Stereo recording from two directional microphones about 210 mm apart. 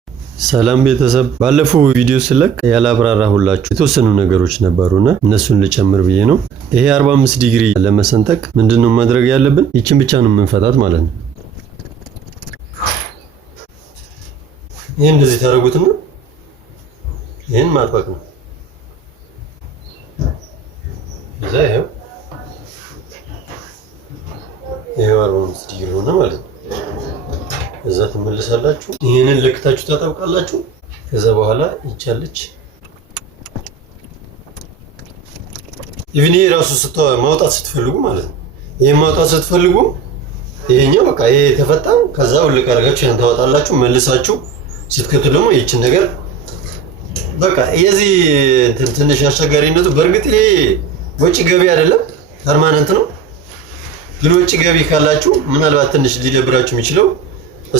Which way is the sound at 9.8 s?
20° right (ahead or behind).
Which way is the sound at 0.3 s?
Centre (ahead or behind).